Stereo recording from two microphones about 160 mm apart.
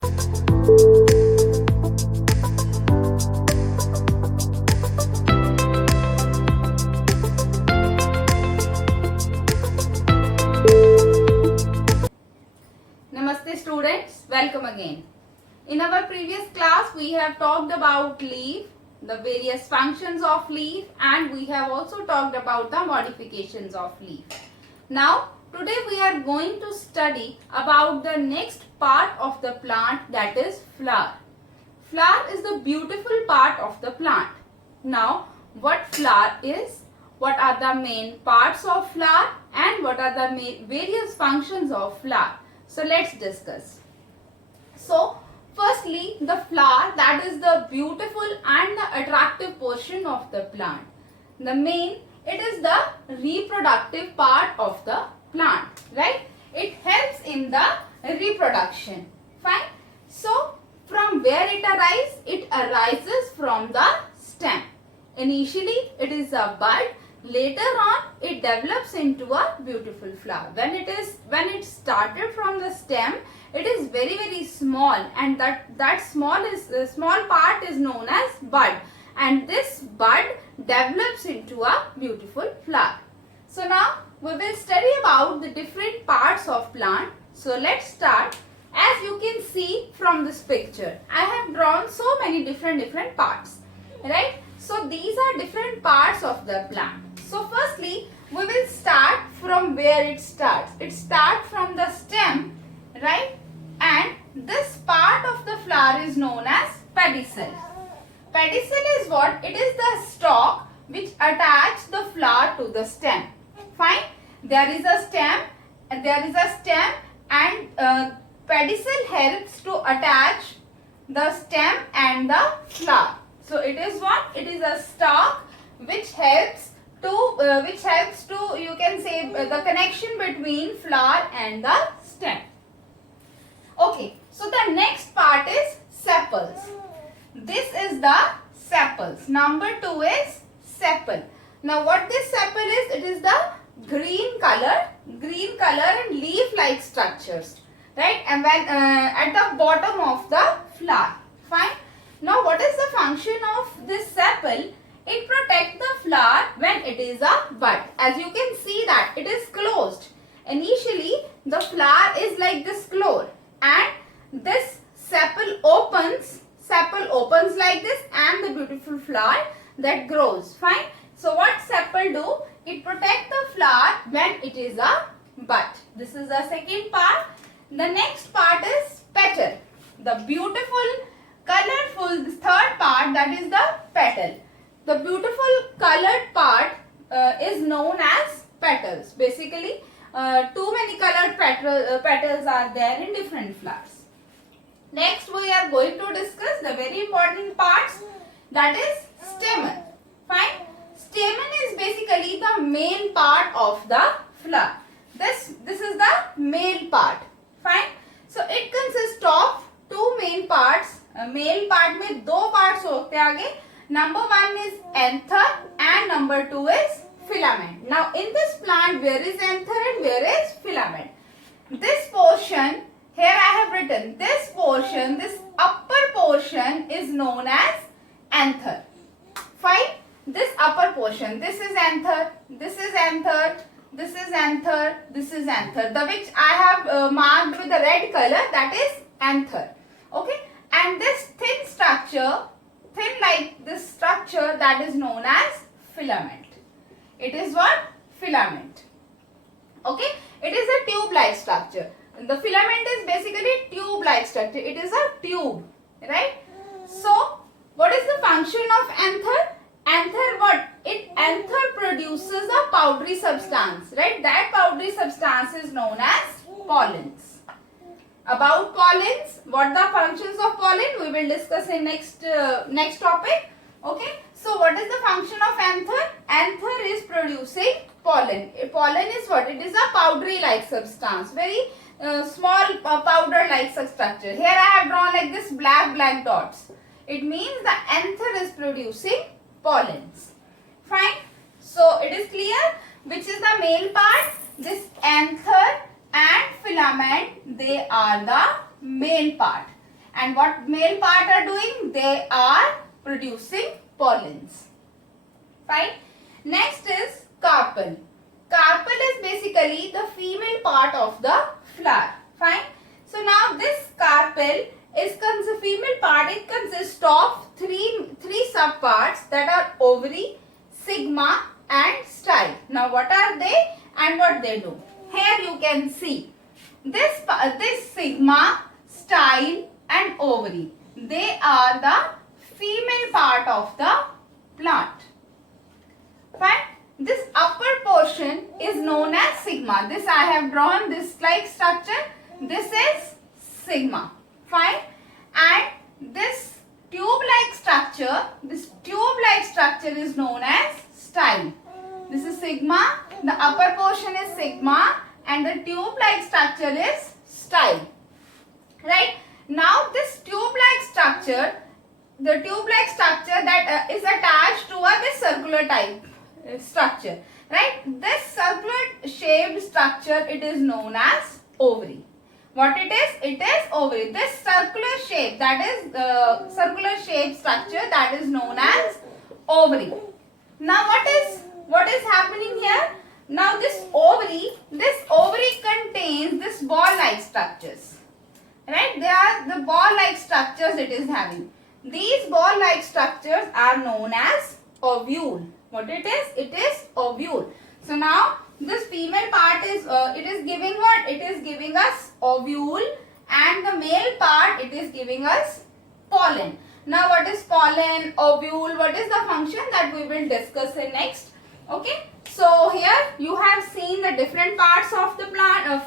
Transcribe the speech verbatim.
Namaste students, welcome again. In our previous class we have talked about leaf, the various functions of leaf, and we have also talked about the modifications of leaf. Now today we are going to study about the next part of the plant, that is flower. Flower is the beautiful part of the plant. Now what flower is, what are the main parts of flower, and what are the main various functions of flower. So let's discuss. So firstly, the flower, that is the beautiful and the attractive portion of the plant. The main, it is the reproductive part of the plant, right? It helps in the reproduction. Fine. So from where it arises? It arises from the stem. Initially it is a bud. Later on it develops into a beautiful flower. When it is when it started from the stem, it is very very small, and that that small is the small part is known as bud, and this bud develops into a beautiful flower. So now we will study about the different parts of plant. So let's start. As you can see from this picture, I have drawn so many different different parts, right? So these are different parts of the plant. So firstly, we will start from where it starts. It starts from the stem, right? And this part of the flower is known as pedicel. Pedicel is what? It is the stalk which attaches the flower to the stem. Fine. There is a stem, and there is a stem, and uh, pedicel helps to attach the stem and the flower. So it is what? It is a stalk which helps to uh, which helps to you can say uh, the connection between flower and the stem. Okay, so the next part is sepals. This is the sepals. Number two is sepal. Now what this sepal is? It is the green color, green color and leaf-like structures, right? And when uh, at the bottom of the flower. Fine. Now what is the function of this sepal? It protects the flower when it is a bud. As you can see that it is closed. Initially the flower is like this closed, and this sepal opens, sepal opens like this, and the beautiful flower that grows. Fine. So what sepal do? It protects the flower when it is a bud. This is the second part. The next part is petal. The beautiful, colorful, the third part, that is the petal. The beautiful colored part uh, is known as petals. Basically, uh, too many colored petal, uh, petals are there in different flowers. Next, we are going to discuss the very important parts, that is stamen. Fine. Stamen is basically the main part of the flower. This, this is the male part. Fine. So it consists of two main parts. Uh, male part में दो parts होते हैं आगे. Number one is anther and number two is filament. Now in this plant, where is anther and where is filament? This portion, here I have written, this portion, this upper portion is known as anther. Fine? This upper portion, this is anther, this is anther, this is anther, this is anther. The which I have uh, marked with the red color, that is anther. Okay? And this thin structure, thin like this structure, that is known as filament. It is what? Filament. Okay? It is a tube-like structure. The filament is basically tube-like structure. It is a tube. Right? So, what is the function of anther? Anther what? It anther produces a powdery substance. Right? That powdery substance is known as pollens. About pollens, what the functions of pollen we will discuss in next uh, next topic. Okay. So what is the function of anther? Anther is producing pollen. Pollen is what? It is a powdery like substance. Very uh, small uh, powder like structure. Here I have drawn like this black black dots. It means the anther is producing pollens. Fine. So it is clear which is the male part. This anther and filament, they are the male part. And what male part are doing? They are producing pollens. Fine. Next is carpel. Carpel is basically the female part of the flower. Fine. So now this carpel is the female part. It consists of three three subparts, that are ovary, sigma and style. Now what are they and what they do? Here you can see this this sigma, style and ovary. They are the female part of the plant. Fine. This upper portion is known as sigma. This I have drawn this like structure. This is sigma. Fine. And this tube-like structure, this tube-like structure is known as style. This is sigma. The upper portion is sigma and the tube-like structure is style. Right. Now this tube-like structure, the tube-like structure that uh, is attached to a this circular type uh, structure. Right. This circular shaped structure, it is known as ovary. What it is? It is ovary. This circular shape, that is the uh, circular shape structure, that is known as ovary. Now what is what is happening here? Now this ovary, this ovary contains this ball-like structures. Right? They are the ball-like structures it is having. These ball-like structures are known as ovule. What it is? It is ovule. So now this female part is, uh, it is giving what? It is giving us ovule, and the male part, it is giving us pollen. Now what is pollen, ovule, what is the function that we will discuss in next. Okay. So here you have seen the different parts of the plant, uh,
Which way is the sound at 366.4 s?
10° left (ahead or behind).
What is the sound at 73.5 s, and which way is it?
A woman's voice, 20° left (ahead or behind).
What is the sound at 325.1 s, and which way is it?
A woman's voice, 10° left (ahead or behind).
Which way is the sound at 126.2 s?
25° left (ahead or behind).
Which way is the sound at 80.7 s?
20° left (ahead or behind).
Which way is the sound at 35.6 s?
20° left (ahead or behind).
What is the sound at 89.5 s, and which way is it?
A woman's voice, 25° left (ahead or behind).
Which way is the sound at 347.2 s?
5° left (ahead or behind).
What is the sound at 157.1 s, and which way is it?
A woman's voice, 25° left (ahead or behind).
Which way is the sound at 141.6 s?
25° left (ahead or behind).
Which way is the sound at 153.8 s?
20° left (ahead or behind).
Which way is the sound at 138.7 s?
Centre (ahead or behind).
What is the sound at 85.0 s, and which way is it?
A woman's voice, 25° left (ahead or behind).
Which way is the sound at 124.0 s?
10° left (ahead or behind).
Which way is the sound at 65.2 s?
25° left (ahead or behind).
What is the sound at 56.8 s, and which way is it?
A woman's voice, 25° left (ahead or behind).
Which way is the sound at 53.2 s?
25° left (ahead or behind).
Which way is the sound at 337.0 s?
10° left (ahead or behind).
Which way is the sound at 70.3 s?
20° left (ahead or behind).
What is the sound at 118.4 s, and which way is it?
A woman's voice, 10° left (ahead or behind).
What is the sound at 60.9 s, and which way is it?
A woman's voice, 25° left (ahead or behind).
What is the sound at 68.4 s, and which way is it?
A woman's voice, 20° left (ahead or behind).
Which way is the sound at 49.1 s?
25° left (ahead or behind).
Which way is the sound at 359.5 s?
5° left (ahead or behind).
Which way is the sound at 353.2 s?
5° left (ahead or behind).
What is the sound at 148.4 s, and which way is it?
A woman's voice, 10° left (ahead or behind).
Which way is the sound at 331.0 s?
Centre (ahead or behind).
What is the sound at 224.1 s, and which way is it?
A woman's voice, 10° left (ahead or behind).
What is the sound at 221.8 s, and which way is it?
A woman's voice, 15° left (ahead or behind).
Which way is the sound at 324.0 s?
25° left (ahead or behind).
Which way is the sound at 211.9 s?
20° left (ahead or behind).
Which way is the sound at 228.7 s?
15° left (ahead or behind).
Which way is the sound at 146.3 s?
25° left (ahead or behind).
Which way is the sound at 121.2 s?
5° left (ahead or behind).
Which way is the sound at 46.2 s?
30° left (ahead or behind).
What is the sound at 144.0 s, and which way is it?
A woman's voice, 20° left (ahead or behind).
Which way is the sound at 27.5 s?
25° left (ahead or behind).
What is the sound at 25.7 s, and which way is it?
A woman's voice, 25° left (ahead or behind).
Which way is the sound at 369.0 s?
5° left (ahead or behind).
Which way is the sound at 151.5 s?
20° left (ahead or behind).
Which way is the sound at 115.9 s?
5° left (ahead or behind).